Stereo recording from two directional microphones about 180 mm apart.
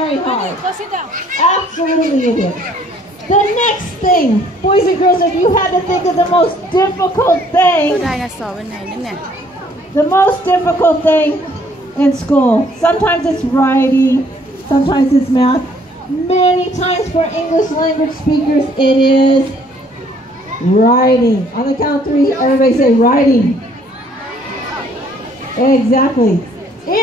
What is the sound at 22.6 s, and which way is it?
Speech, 55° left (ahead or behind).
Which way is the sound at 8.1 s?
Centre (ahead or behind).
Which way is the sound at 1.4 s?
45° left (ahead or behind).